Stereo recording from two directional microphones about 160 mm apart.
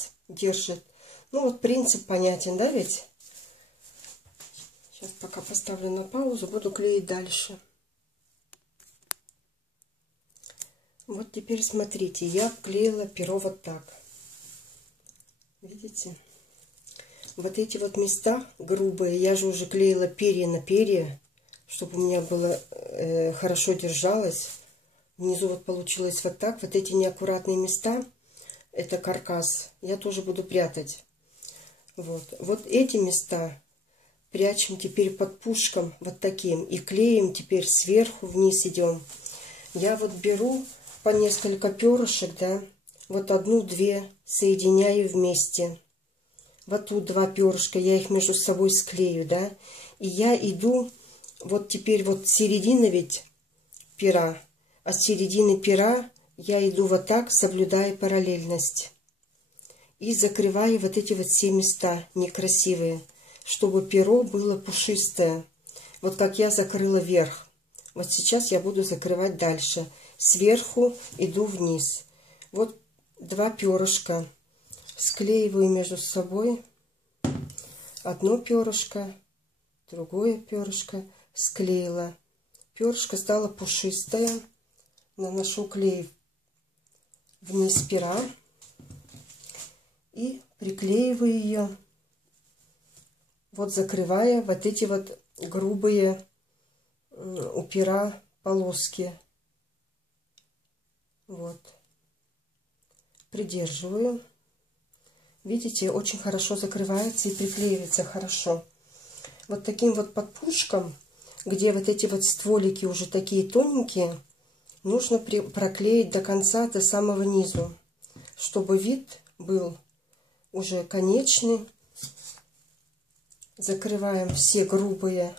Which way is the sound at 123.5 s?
25° left (ahead or behind).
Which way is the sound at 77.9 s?
30° left (ahead or behind).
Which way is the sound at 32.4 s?
45° left (ahead or behind).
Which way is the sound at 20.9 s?
45° left (ahead or behind).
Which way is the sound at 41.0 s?
40° left (ahead or behind).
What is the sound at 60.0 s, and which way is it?
Speech, 45° left (ahead or behind).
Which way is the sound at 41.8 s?
35° left (ahead or behind).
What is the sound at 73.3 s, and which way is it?
Speech, 35° left (ahead or behind).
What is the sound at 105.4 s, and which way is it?
Speech, 30° left (ahead or behind).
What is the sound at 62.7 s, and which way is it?
Speech, 45° left (ahead or behind).